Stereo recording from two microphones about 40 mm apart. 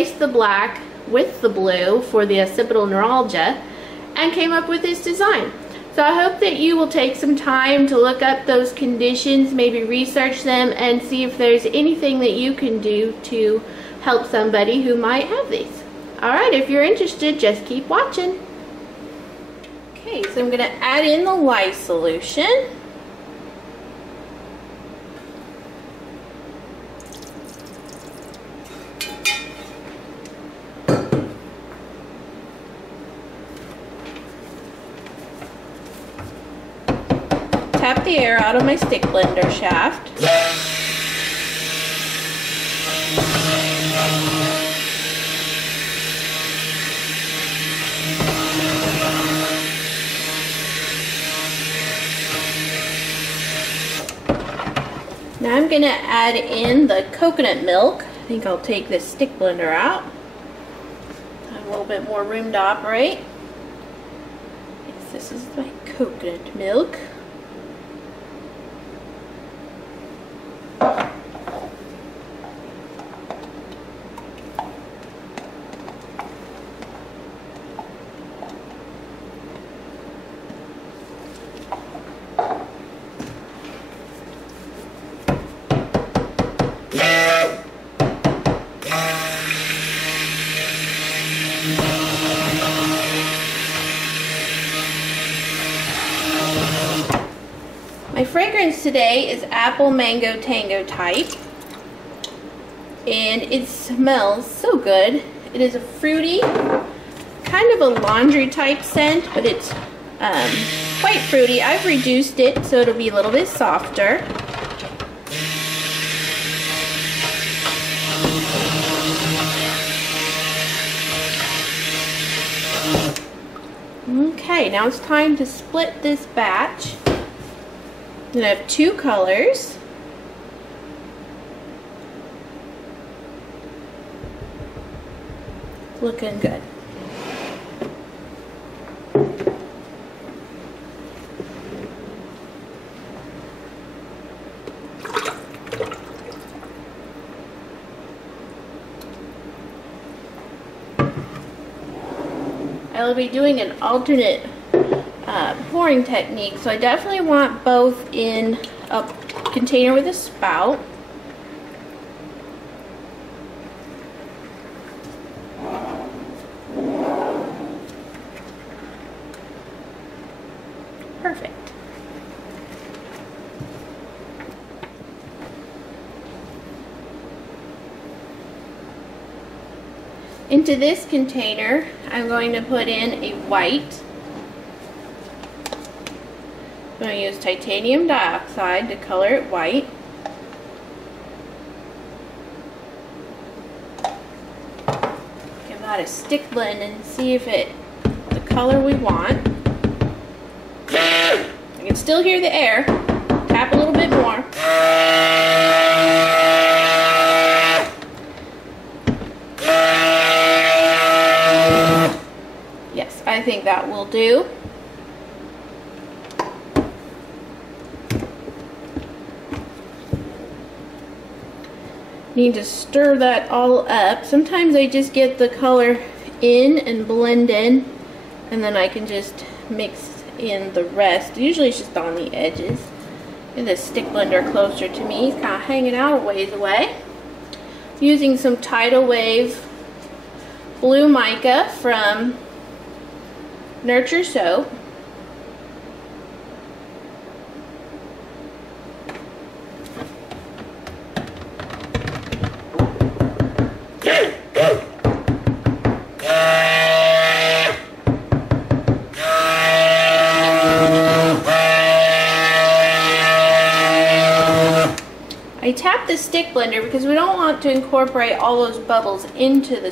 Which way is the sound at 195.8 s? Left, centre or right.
Centre.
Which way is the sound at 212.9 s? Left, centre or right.
Centre.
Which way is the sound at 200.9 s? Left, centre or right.
Centre.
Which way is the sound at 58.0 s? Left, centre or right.
Centre.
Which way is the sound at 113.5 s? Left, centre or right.
Centre.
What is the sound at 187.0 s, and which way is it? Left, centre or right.
A woman's voice, centre.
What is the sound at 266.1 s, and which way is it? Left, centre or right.
A woman's voice, centre.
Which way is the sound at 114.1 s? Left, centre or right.
Centre.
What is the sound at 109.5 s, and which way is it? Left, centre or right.
Speech, centre.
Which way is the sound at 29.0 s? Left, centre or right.
Centre.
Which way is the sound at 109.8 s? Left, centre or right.
Centre.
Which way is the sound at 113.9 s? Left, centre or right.
Centre.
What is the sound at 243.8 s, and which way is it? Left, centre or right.
Speech, centre.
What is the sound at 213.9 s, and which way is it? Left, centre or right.
A woman's voice, centre.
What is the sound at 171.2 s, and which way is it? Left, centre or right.
Cat, centre.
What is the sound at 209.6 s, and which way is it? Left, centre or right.
Vehicle, centre.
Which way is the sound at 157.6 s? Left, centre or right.
Right.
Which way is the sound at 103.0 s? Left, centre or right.
Centre.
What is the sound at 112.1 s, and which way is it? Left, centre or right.
Speech, centre.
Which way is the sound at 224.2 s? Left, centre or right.
Right.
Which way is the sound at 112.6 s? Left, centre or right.
Centre.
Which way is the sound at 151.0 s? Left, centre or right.
Centre.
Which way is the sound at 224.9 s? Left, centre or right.
Centre.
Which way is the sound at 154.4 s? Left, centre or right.
Centre.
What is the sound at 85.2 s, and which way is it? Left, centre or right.
Wood, centre.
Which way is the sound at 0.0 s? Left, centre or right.
Centre.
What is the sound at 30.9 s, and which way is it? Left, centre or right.
Dishes, centre.